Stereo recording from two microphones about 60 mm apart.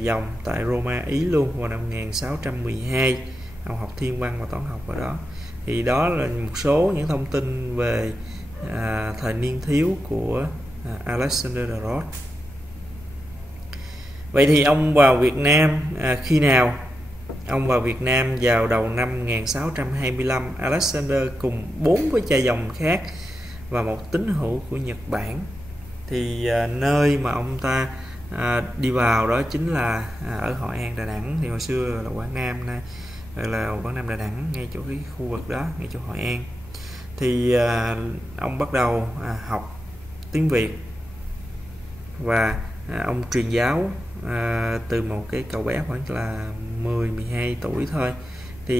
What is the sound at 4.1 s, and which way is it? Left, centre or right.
Speech, right.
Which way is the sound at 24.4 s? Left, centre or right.
Right.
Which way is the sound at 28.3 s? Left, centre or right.
Right.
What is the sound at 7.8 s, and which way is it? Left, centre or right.
Speech, centre.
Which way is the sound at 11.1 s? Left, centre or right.
Centre.